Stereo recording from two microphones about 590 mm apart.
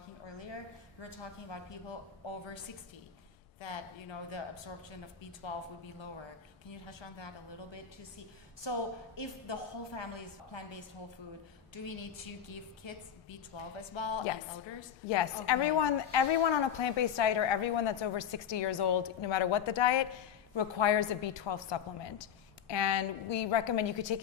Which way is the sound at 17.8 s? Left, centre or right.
Left.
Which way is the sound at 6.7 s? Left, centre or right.
Left.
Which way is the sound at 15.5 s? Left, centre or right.
Left.